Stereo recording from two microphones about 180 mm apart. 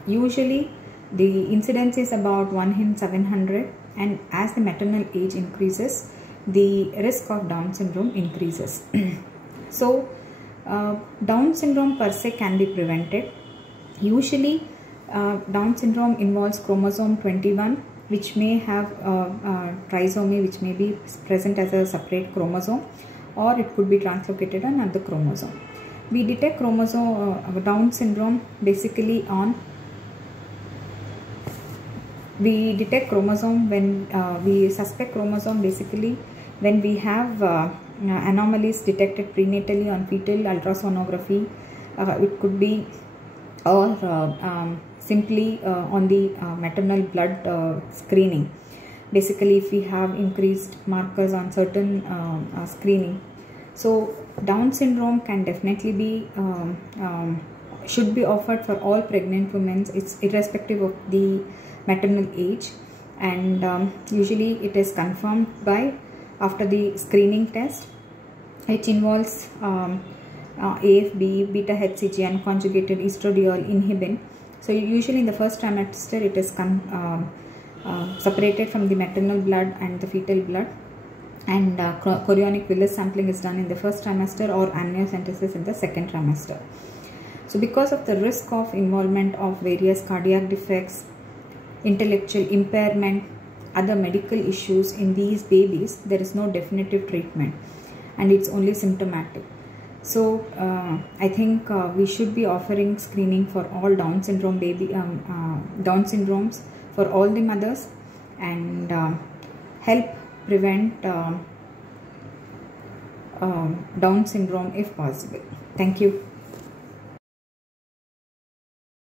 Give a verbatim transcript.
Usually the incidence is about one in seven hundred, and as the maternal age increases, the risk of Down syndrome increases. So uh, Down syndrome per se can be prevented. Usually uh, Down syndrome involves chromosome twenty-one, which may have uh, uh, trisomy, which may be present as a separate chromosome, or it could be translocated on another chromosome. We detect chromosome uh, Down syndrome basically on we detect chromosome when uh, we suspect chromosome basically when we have uh, anomalies detected prenatally on fetal ultrasonography. Uh, it could be or uh, um, simply uh, on the uh, maternal blood uh, screening. Basically, if we have increased markers on certain uh, uh, screening. So Down syndrome can definitely be um, um, should be offered for all pregnant women. It's irrespective of the maternal age, and um, usually it is confirmed by after the screening test, which involves um, uh, A F B, beta H C G, unconjugated estradiol, inhibin. So usually in the first trimester it is con uh, uh, separated from the maternal blood and the fetal blood, and uh, chorionic villus sampling is done in the first trimester or amniocentesis in the second trimester. So because of the risk of involvement of various cardiac defects, intellectual impairment, other medical issues in these babies, there is no definitive treatment and it's only symptomatic. So uh, I think uh, we should be offering screening for all Down syndrome baby um, uh, Down syndromes for all the mothers, and uh, help prevent uh, uh, Down syndrome if possible. Thank you.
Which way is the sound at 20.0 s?
15° left (ahead or behind).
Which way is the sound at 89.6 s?
15° left (ahead or behind).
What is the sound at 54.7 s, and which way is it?
A woman's voice, 10° left (ahead or behind).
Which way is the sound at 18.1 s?
15° left (ahead or behind).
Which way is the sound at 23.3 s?
15° left (ahead or behind).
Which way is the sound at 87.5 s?
15° left (ahead or behind).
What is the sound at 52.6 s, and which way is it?
A woman's voice, 10° left (ahead or behind).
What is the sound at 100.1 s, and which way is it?
A woman's voice, 15° left (ahead or behind).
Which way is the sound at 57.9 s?
15° left (ahead or behind).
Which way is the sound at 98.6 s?
15° left (ahead or behind).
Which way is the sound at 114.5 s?
15° left (ahead or behind).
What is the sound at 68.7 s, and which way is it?
A woman's voice, 15° left (ahead or behind).